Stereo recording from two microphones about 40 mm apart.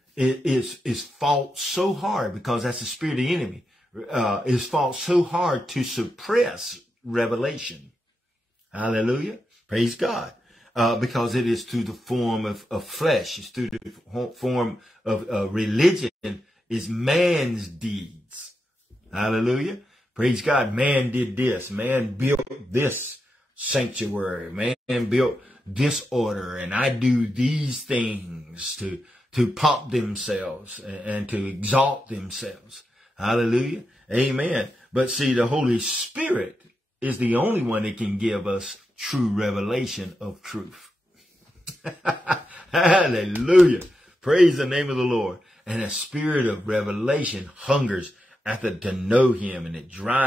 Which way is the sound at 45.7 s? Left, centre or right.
Right.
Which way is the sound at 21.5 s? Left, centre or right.
Right.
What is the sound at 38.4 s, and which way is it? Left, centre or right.
Speech, right.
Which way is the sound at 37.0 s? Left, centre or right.
Right.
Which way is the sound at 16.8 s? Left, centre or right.
Centre.